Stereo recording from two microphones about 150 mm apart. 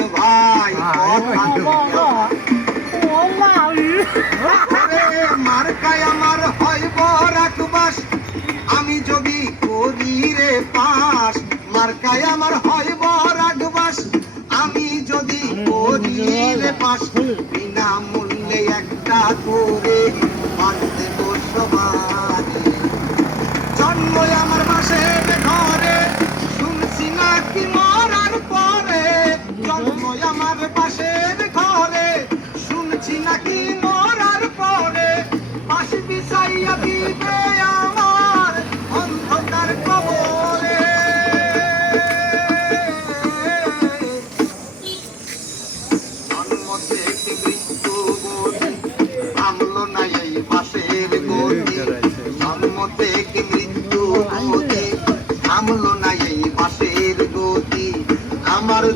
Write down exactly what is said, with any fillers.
ભાઈ মার কায় আমার হইব রাখবাস আমি যদি করি রে পাস মার কায় আমার হইব রাখবাস আমি যদি করি রে পাস বিনা মূল্যে একটা করে বাঁচতে তো সবাই জন্ম আমার পাশে ঘরে শুনছি নাকি মরার পরে জন্ম আমার পাশের ঘরে শুনছি নাকি মরার পরে পাশে বিছাইয়া দিবে আমার অন্ধকার কবরে জন্ম থেকে মৃত্যু গতি থামলো না এই বাসের গতি জন্ম থেকে মৃত্যু গতি থামলো না এই বাসের গতি আমার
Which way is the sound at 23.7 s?
20° left (ahead or behind).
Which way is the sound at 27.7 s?
10° left (ahead or behind).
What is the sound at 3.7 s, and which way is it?
Children playing, 20° left (ahead or behind).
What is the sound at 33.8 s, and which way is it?
Music, 15° left (ahead or behind).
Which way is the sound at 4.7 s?
15° left (ahead or behind).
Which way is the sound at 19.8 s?
15° left (ahead or behind).